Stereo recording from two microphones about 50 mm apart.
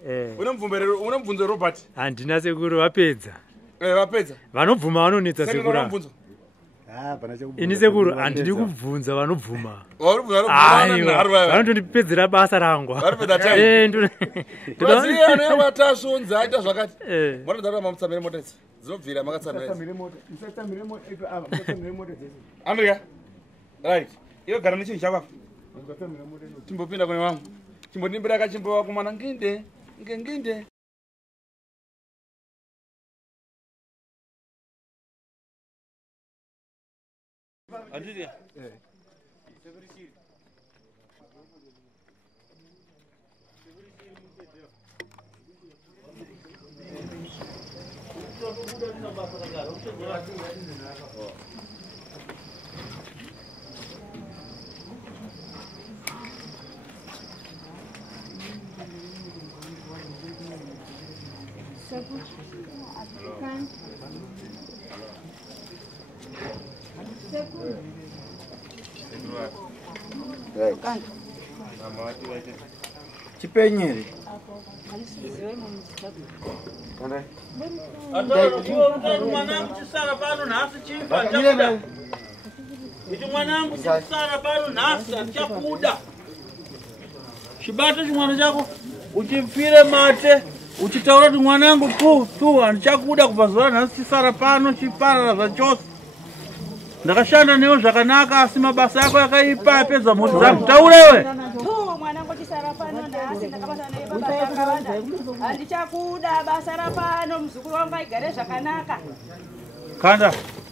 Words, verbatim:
Eh. Unamvumberero unamvunzo Robert. Andina sekuru wapedza. Eh wapedza. Vanobvuma vanonetsa sekuru. Ah pana chekubvuma. Ini sekuru andidi kubvunza vanobvuma. Varibvunza vanobvuma. Vanotondipedzera basa rangu. Varipedza time. Eh ndo. Toziye anoyabatasonza aita zvakati. Eh. Mwanodara mamutsamire mota idzi. Dzinobvira makatsamira. Mutsamire mota. Musatsamire mota ito ava mutsamire mota dzese. Amerika. Right. Iyo gara nechinhu chakwafa. Mutsamire mota ino. Timbopinda kune wangu. Chimbonimbira kachimbo wako mwana nginde. Nginde. Andidi. Eh. Right. Chipenyeri. Kanda. Atoro kuo mwanangu chisara pano nasi chimba chakuda. Ichi mwanangu chisara pano nasi chakuda. Shibata chimwana chako uchimfire mate uchitaura kuti mwanangu tu tu anichakuda kubva nasi chisara pano chiparara zvachose. Ndakashanda newo zvakanaka asi mabasa yako yakaipa apedza mhuri dzangu taurewe. Tu mwanangu chisara pano nasi ndakabasa naye baba yakawanda. Andichakuda basa rapano muzukuru wangu aigare zvakanaka. Kanda.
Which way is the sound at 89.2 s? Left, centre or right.
Right.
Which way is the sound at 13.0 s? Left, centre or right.
Centre.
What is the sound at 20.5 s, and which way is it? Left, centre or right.
A man's voice, left.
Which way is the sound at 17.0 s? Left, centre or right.
Left.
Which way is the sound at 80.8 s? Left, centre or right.
Centre.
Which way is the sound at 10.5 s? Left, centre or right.
Left.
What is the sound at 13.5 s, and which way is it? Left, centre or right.
A man's voice, left.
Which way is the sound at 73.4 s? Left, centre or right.
Left.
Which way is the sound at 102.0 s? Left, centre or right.
Centre.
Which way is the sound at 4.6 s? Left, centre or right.
Left.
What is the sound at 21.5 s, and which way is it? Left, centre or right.
A man's voice, left.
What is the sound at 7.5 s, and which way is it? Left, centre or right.
A man's voice, left.